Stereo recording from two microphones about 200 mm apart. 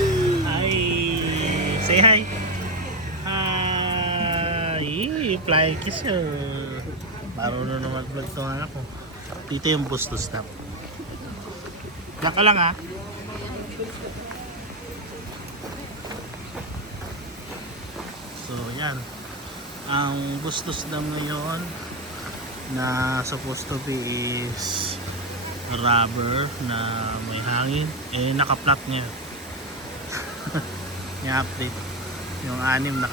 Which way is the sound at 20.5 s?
25° right (ahead or behind).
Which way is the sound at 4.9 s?
30° right (ahead or behind).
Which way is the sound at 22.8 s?
15° right (ahead or behind).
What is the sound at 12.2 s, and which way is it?
Speech, 25° right (ahead or behind).